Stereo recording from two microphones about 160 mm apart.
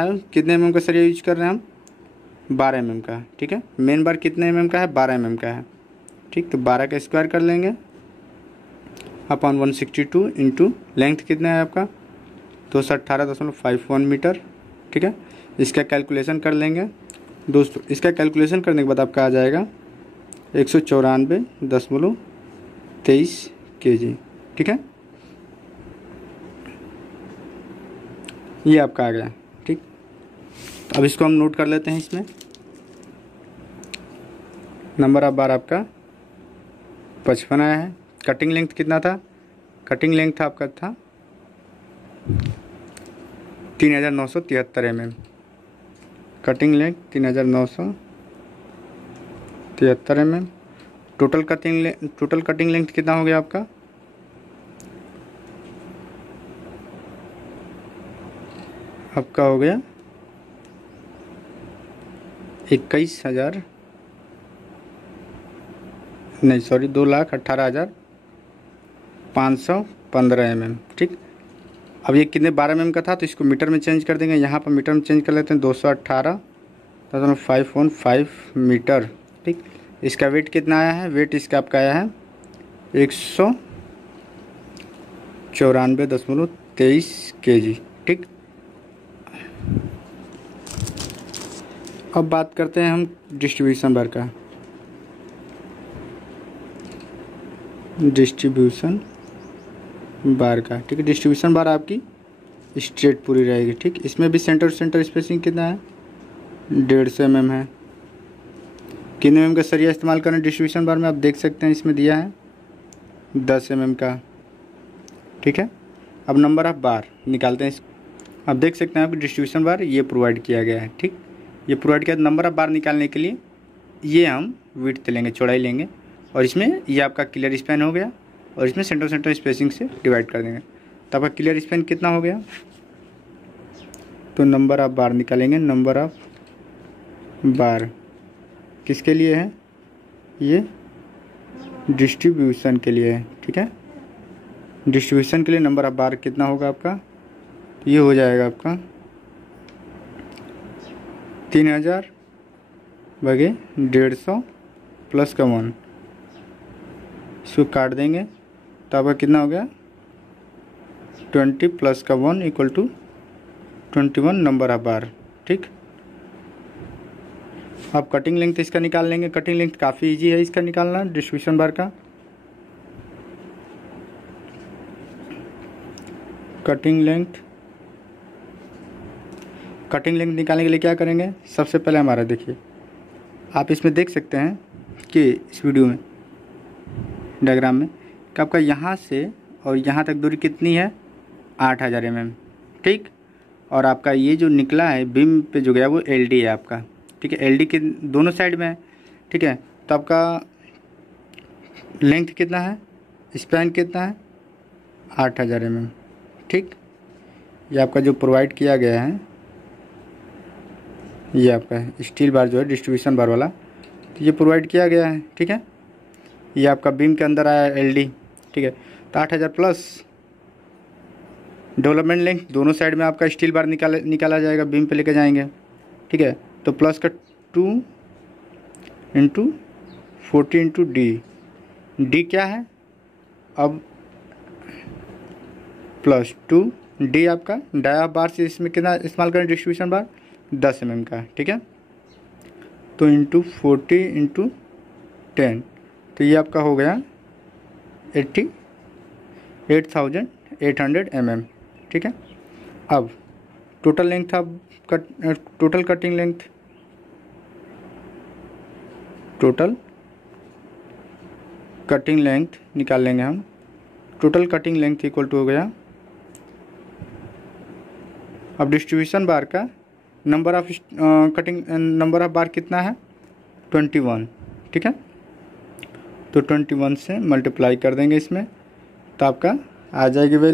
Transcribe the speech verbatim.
कितने M M का सरिया यूज कर रहे हैं हम, बारह एम एम का। ठीक है, मेन बार कितने एम एम का है, बारह एम एम का है। ठीक, तो बारह का स्क्वायर कर लेंगे upon one sixty two into length कितना है आपका, दो सौ अट्ठारह दशमलव फाइव वन मीटर। ठीक है, इसका कैलकुलेशन कर लेंगे दोस्तों। इसका कैलकुलेशन करने के बाद आपका आ जाएगा एक सौ चौरानवे दशमलव तेईस के जी। ठीक है, ये आपका आ गया। ठीक, अब इसको हम नोट कर लेते हैं। इसमें नंबर ऑफ बार आपका पचपन आया है। कटिंग लेंथ कितना था, कटिंग लेंथ था आपका था तीन हज़ार नौ सौ तिहत्तर एम एम। कटिंग लेंथ तीन हज़ार नौ सौ तिहत्तर M M. Total cutting length total cutting length कितना हो गया आपका, आपका हो गया इक्कीस हज़ार नहीं सॉरी दो लाख अट्ठारह हज़ार पाँच सौ पंद्रह एम एम। ठीक, अब ये कितने बारह एम एम का था तो इसको मीटर में चेंज कर देंगे। यहाँ पर मीटर में चेंज कर लेते हैं, दो सौ अट्ठारह दशमलव फाइव वन फाइव मीटर। ठीक, इसका वेट कितना आया है, वेट इसका आपका आया है एक सौ चौरानवे दशमलव तेईस के जी। ठीक, अब बात करते हैं हम डिस्ट्रीब्यूशन बार का। डिस्ट्रीब्यूशन बार का ठीक है, डिस्ट्रीब्यूशन बार आपकी स्ट्रेट पूरी रहेगी। ठीक, इसमें भी सेंटर सेंटर स्पेसिंग कितना है, डेढ़ सौ एम एम है। कितने एम एम का सरिया इस्तेमाल करें डिस्ट्रीब्यूशन बार में, आप देख सकते हैं इसमें दिया है दस एम एम का। ठीक है, अब नंबर ऑफ बार निकालते हैं। आप देख सकते हैं आपकी डिस्ट्रीब्यूशन बार ये प्रोवाइड किया गया है। ठीक, ये प्रोवाइड किया। नंबर ऑफ बार निकालने के लिए ये हम विड्थ लेंगे, चौड़ाई लेंगे, और इसमें ये आपका क्लियर स्पैन हो गया, और इसमें सेंटर सेंटर स्पेसिंग से डिवाइड कर देंगे तो आपका क्लियर स्पैन कितना हो गया। तो नंबर ऑफ बार निकालेंगे। नंबर ऑफ बार किसके लिए है, ये डिस्ट्रीब्यूशन के लिए है। ठीक है, डिस्ट्रीब्यूशन के लिए नंबर ऑफ बार कितना होगा आपका, ये हो जाएगा आपका तीन हज़ार बगे डेढ़ सौ प्लस का वन, इसको काट देंगे तो आपका कितना हो गया ट्वेंटी प्लस का one equal to twenty one number of बार। ठीक, आप कटिंग लेंथ इसका निकाल लेंगे। कटिंग लेंथ काफ़ी इजी है इसका निकालना डिस्ट्रीब्यूशन बार का। कटिंग लेंथ कटिंग लेंथ निकालने के लिए क्या करेंगे, सबसे पहले हमारा देखिए, आप इसमें देख सकते हैं कि इस वीडियो में डायग्राम में कि आपका यहाँ से और यहाँ तक दूरी कितनी है, आठ हज़ार एम एम। ठीक, और आपका ये जो निकला है बीम पे जो गया वो एल डी है आपका। ठीक है, एल डी के दोनों साइड में है। ठीक है, तो आपका लेंथ कितना है, स्पैन कितना है, आठ हज़ार एम एम। ठीक, ये आपका जो प्रोवाइड किया गया है ये आपका स्टील बार जो है डिस्ट्रीब्यूशन बार वाला, तो ये प्रोवाइड किया गया है। ठीक है, ये आपका बीम के अंदर आया एल डी। ठीक है, तो आठ हज़ार प्लस डेवलपमेंट लेंथ, दोनों साइड में आपका स्टील बार निकाला निकाला जाएगा, बीम पे लेके जाएंगे। ठीक है, तो प्लस का two into forty into D, D क्या है अब प्लस टू डी आपका डाया बार से इसमें कितना इस्तेमाल करें डिस्ट्रीब्यूशन बार, दस एम एम का। ठीक है, तो इंटू फोर्टी इंटू टेन, तो ये आपका हो गया eighty eight thousand eight hundred M M. ठीक है, अब टोटल लेंथ अब cut total cutting length total cutting length निकाल लेंगे हम। Total cutting length equal to हो गया, अब डिस्ट्रीब्यूशन बार का number of cutting number of बार कितना है, ट्वेंटी वन। ठीक है, तो ट्वेंटी वन से मल्टीप्लाई कर देंगे इसमें, तो आपका आ जाएगी वैल्यू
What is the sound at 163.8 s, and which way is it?
A man's voice, 5° left (ahead or behind).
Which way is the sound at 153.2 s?
5° left (ahead or behind).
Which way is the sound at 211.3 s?
10° right (ahead or behind).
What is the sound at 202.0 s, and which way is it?
A man's voice, centre (ahead or behind).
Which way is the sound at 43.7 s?
Centre (ahead or behind).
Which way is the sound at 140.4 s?
15° left (ahead or behind).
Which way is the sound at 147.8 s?
Centre (ahead or behind).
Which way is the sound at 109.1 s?
5° left (ahead or behind).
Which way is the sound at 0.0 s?
5° left (ahead or behind).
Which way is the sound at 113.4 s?
5° left (ahead or behind).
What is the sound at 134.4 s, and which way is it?
A man's voice, 15° left (ahead or behind).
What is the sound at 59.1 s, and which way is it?
Speech, centre (ahead or behind).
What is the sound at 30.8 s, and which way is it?
Speech, 10° left (ahead or behind).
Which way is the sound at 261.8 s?
5° left (ahead or behind).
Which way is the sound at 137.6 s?
15° left (ahead or behind).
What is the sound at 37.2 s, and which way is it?
Speech, 5° left (ahead or behind).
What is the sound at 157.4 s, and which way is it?
Speech, 5° left (ahead or behind).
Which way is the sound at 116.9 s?
5° left (ahead or behind).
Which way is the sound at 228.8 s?
Centre (ahead or behind).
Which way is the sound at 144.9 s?
15° left (ahead or behind).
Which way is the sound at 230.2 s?
Centre (ahead or behind).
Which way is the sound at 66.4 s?
Centre (ahead or behind).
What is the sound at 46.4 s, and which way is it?
Speech, centre (ahead or behind).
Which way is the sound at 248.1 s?
Centre (ahead or behind).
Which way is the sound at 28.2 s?
Centre (ahead or behind).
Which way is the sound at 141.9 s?
15° left (ahead or behind).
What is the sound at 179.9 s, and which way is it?
Speech, 5° left (ahead or behind).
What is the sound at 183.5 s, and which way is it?
Speech, 10° right (ahead or behind).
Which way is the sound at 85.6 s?
Centre (ahead or behind).